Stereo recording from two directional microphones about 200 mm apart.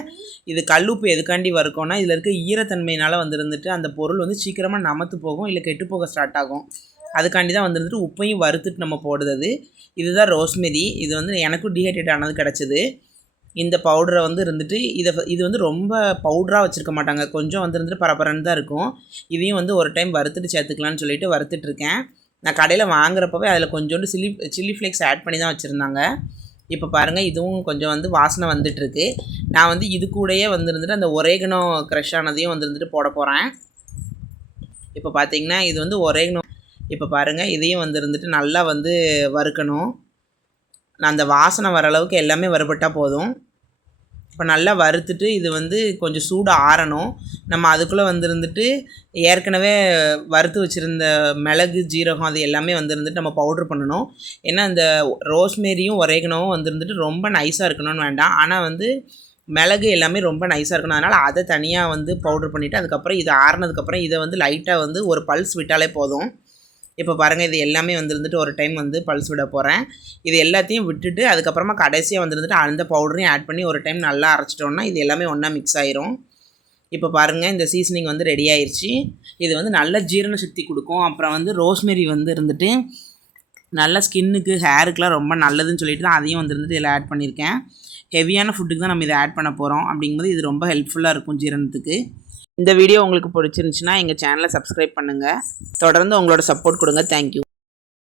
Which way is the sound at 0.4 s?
Centre (ahead or behind).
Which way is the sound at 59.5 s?
Centre (ahead or behind).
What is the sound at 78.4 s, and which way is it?
Speech, 5° right (ahead or behind).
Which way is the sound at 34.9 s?
Centre (ahead or behind).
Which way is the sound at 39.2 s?
Centre (ahead or behind).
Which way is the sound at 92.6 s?
30° right (ahead or behind).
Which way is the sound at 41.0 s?
Centre (ahead or behind).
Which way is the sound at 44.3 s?
Centre (ahead or behind).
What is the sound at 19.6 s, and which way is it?
Speech, 5° left (ahead or behind).